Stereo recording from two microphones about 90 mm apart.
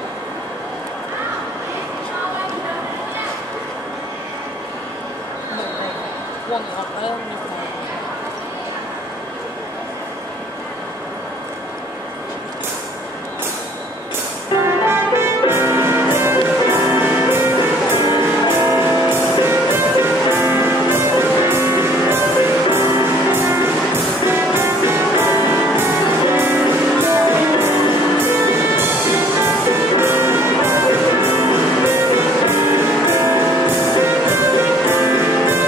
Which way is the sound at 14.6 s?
25° right (ahead or behind).